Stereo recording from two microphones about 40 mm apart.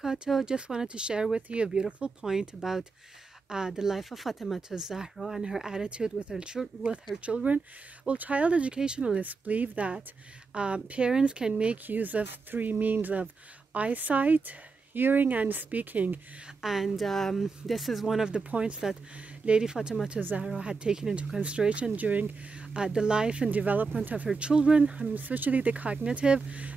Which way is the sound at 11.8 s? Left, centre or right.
Right.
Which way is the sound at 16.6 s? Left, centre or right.
Centre.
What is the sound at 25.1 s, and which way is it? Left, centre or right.
Speech, right.